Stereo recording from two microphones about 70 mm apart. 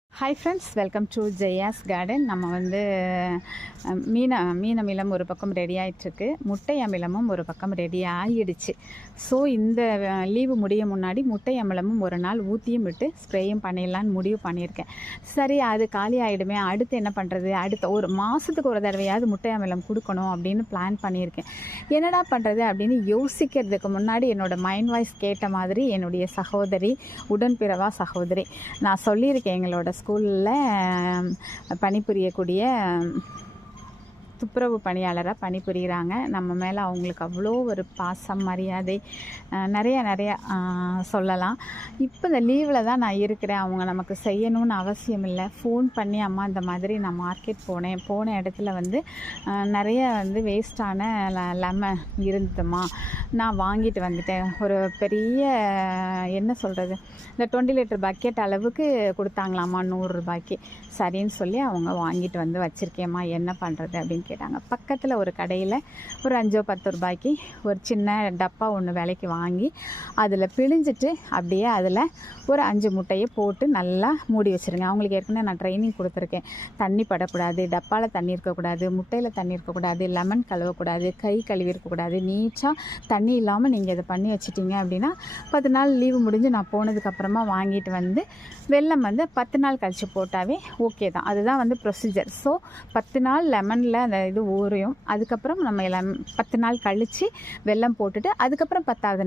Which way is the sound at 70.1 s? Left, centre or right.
Left.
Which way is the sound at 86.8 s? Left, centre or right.
Left.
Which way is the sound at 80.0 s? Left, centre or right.
Left.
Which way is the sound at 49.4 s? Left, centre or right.
Left.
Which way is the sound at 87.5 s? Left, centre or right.
Centre.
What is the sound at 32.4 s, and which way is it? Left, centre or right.
A woman's voice, left.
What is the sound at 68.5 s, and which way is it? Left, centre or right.
Speech, left.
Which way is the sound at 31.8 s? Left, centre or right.
Left.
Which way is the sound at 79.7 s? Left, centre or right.
Left.